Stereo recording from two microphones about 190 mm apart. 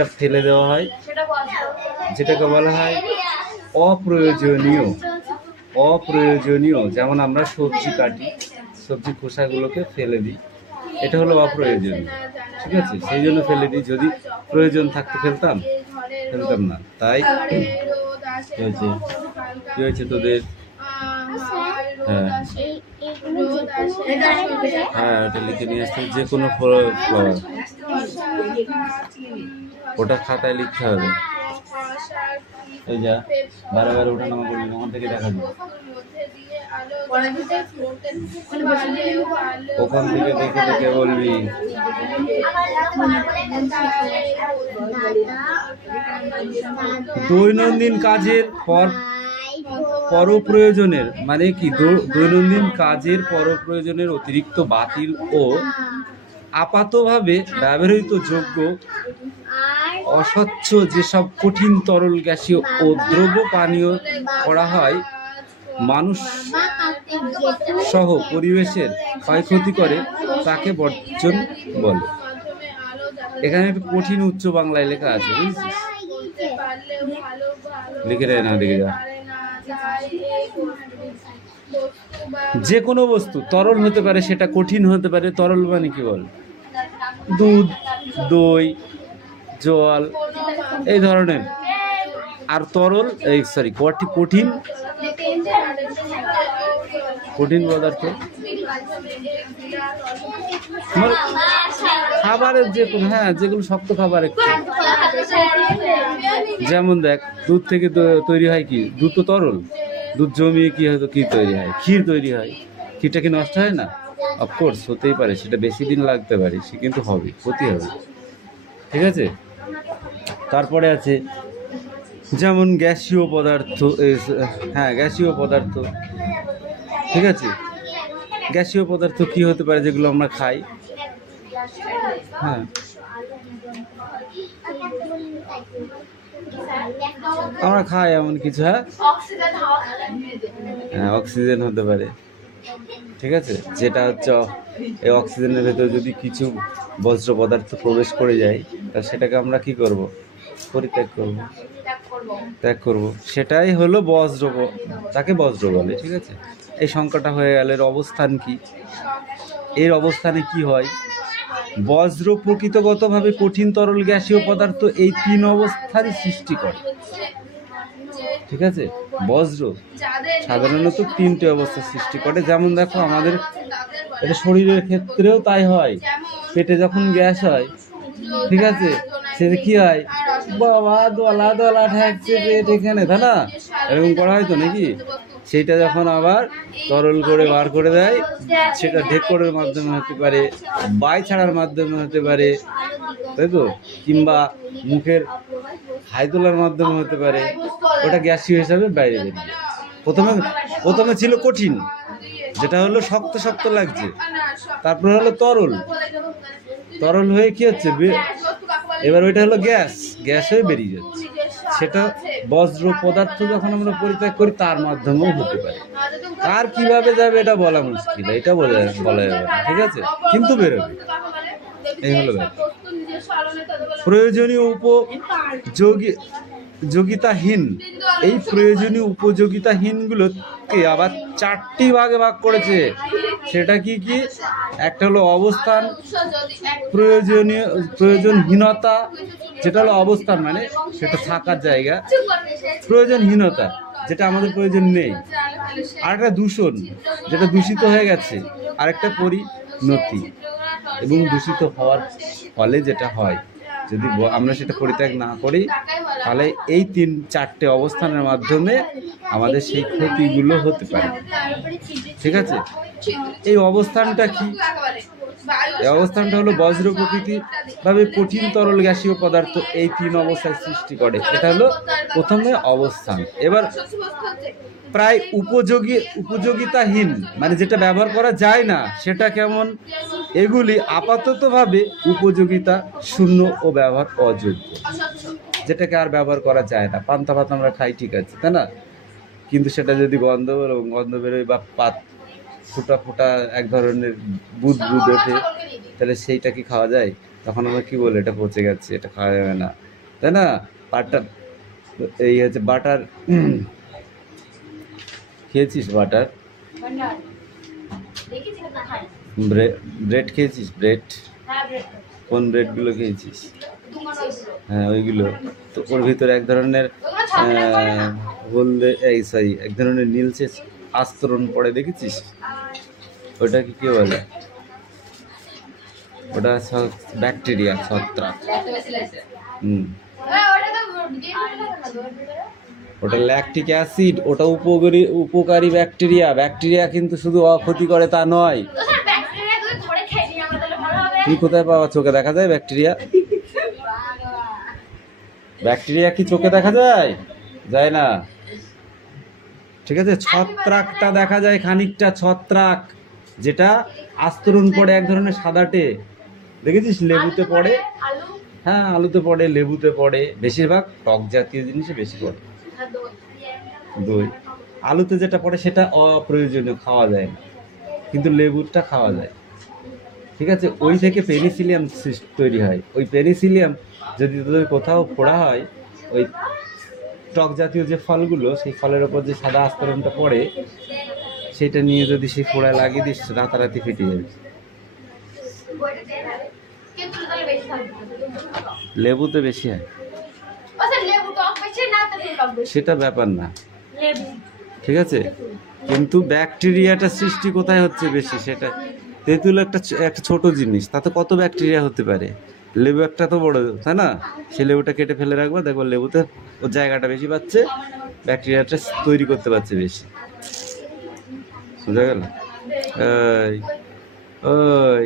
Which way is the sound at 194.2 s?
55° right (ahead or behind).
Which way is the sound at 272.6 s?
60° right (ahead or behind).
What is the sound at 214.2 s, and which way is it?
A man's voice, 55° right (ahead or behind).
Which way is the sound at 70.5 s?
55° right (ahead or behind).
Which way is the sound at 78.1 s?
40° right (ahead or behind).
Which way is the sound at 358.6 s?
65° right (ahead or behind).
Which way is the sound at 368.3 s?
65° right (ahead or behind).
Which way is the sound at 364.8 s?
70° right (ahead or behind).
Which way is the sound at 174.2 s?
55° right (ahead or behind).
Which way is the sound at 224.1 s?
65° right (ahead or behind).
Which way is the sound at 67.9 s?
55° right (ahead or behind).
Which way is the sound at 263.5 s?
60° right (ahead or behind).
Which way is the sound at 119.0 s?
45° right (ahead or behind).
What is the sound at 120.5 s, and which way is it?
Speech, 65° right (ahead or behind).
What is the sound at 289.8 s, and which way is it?
Speech, 60° right (ahead or behind).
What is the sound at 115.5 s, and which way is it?
Speech, 65° right (ahead or behind).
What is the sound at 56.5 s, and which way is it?
Speech, 55° right (ahead or behind).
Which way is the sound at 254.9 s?
60° right (ahead or behind).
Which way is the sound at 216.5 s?
55° right (ahead or behind).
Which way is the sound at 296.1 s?
60° right (ahead or behind).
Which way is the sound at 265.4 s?
55° right (ahead or behind).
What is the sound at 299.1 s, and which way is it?
Speech, 65° right (ahead or behind).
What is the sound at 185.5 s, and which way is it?
Speech, 55° right (ahead or behind).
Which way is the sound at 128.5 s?
65° right (ahead or behind).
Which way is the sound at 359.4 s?
75° right (ahead or behind).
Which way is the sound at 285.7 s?
60° right (ahead or behind).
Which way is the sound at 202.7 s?
60° right (ahead or behind).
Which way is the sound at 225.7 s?
65° right (ahead or behind).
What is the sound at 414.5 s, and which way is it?
Speech, 70° right (ahead or behind).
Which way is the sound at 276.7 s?
55° right (ahead or behind).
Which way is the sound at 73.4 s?
55° right (ahead or behind).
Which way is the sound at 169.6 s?
70° right (ahead or behind).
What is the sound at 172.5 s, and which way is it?
A man's voice, 55° right (ahead or behind).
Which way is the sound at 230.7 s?
65° right (ahead or behind).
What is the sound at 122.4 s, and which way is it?
Speech, 70° right (ahead or behind).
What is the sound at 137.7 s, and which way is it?
Speech, 60° right (ahead or behind).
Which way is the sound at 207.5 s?
55° right (ahead or behind).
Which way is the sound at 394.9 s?
55° right (ahead or behind).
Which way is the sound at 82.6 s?
50° right (ahead or behind).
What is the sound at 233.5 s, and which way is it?
A man's voice, 55° right (ahead or behind).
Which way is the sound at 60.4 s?
60° right (ahead or behind).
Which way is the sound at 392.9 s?
55° right (ahead or behind).